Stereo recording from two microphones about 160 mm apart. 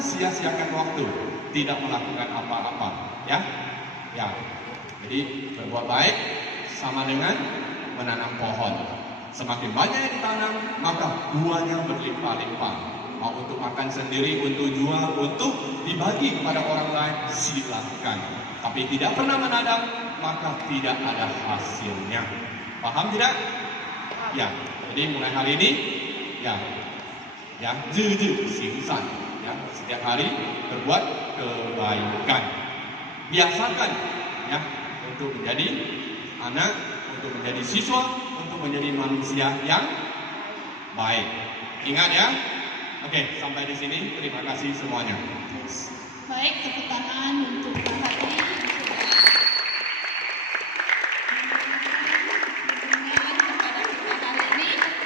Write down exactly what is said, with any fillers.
sia-siakan waktu, tidak melakukan apa-apa, ya, ya. Jadi berbuat baik sama dengan menanam pohon. Semakin banyak yang ditanam, maka buahnya berlimpah-limpah. Mau untuk makan sendiri, untuk jual, untuk dibagi kepada orang lain, silakan. Tapi tidak pernah menanam, maka tidak ada hasilnya. Paham tidak? Ya. Jadi mulai hari ini, ya, ya, zhi xing san, ya, setiap hari berbuat kebaikan. Biasakan, ya, untuk menjadi anak, untuk menjadi siswa, untuk menjadi manusia yang baik. Ingat ya. Oke, sampai di sini. Terima kasih semuanya. Baik, tepuk tangan untuk Pak Hadi.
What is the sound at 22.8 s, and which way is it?
A man's voice, 45° right (ahead or behind).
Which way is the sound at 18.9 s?
45° right (ahead or behind).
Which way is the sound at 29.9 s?
45° right (ahead or behind).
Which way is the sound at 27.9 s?
45° right (ahead or behind).